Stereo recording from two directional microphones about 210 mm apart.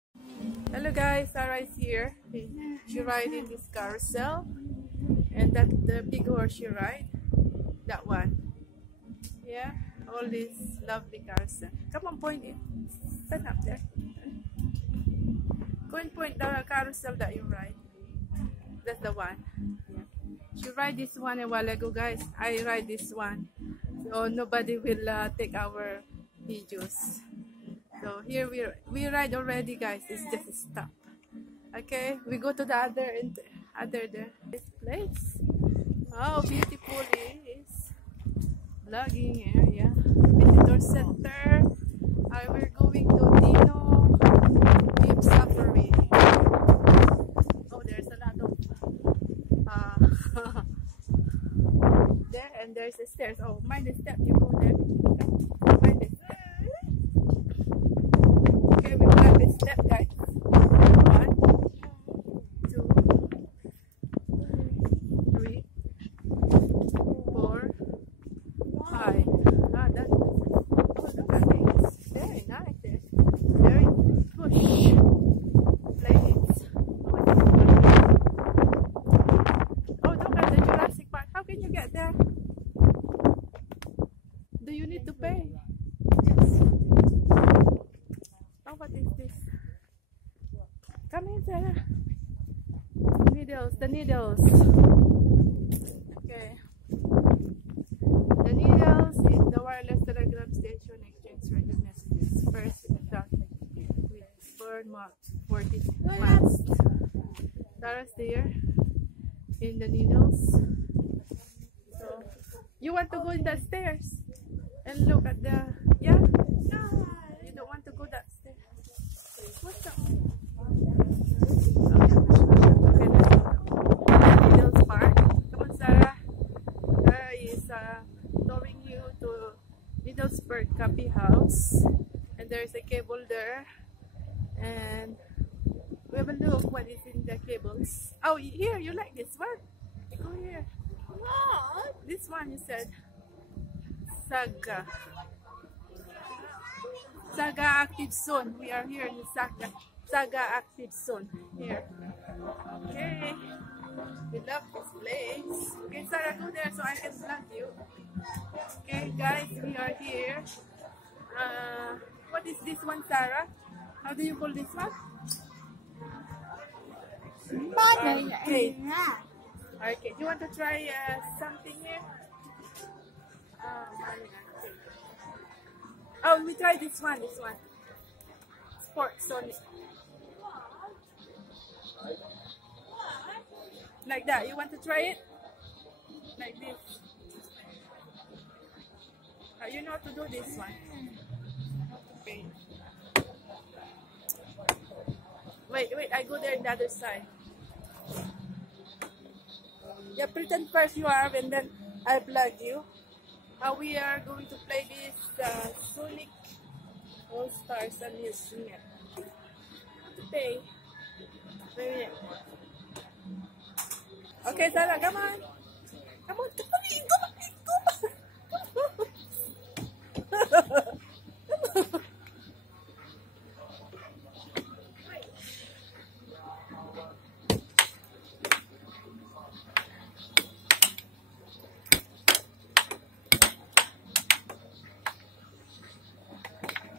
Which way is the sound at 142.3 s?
Centre (ahead or behind).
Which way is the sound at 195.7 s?
5° right (ahead or behind).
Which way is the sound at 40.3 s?
Centre (ahead or behind).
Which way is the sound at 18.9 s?
Centre (ahead or behind).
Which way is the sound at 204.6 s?
5° right (ahead or behind).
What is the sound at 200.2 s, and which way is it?
Speech, 15° right (ahead or behind).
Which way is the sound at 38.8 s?
5° left (ahead or behind).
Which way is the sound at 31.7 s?
Centre (ahead or behind).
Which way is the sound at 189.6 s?
5° left (ahead or behind).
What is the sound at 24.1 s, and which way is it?
A woman's voice, 5° left (ahead or behind).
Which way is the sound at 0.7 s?
Centre (ahead or behind).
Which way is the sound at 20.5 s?
5° left (ahead or behind).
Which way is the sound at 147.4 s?
5° left (ahead or behind).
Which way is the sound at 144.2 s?
Centre (ahead or behind).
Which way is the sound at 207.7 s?
Centre (ahead or behind).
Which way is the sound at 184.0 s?
Centre (ahead or behind).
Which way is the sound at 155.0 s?
Centre (ahead or behind).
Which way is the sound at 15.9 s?
10° left (ahead or behind).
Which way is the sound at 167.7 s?
20° right (ahead or behind).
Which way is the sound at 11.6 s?
15° left (ahead or behind).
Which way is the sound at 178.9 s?
10° left (ahead or behind).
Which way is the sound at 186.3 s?
Centre (ahead or behind).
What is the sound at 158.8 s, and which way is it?
Speech, 5° left (ahead or behind).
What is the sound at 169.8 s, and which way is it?
Speech, 10° left (ahead or behind).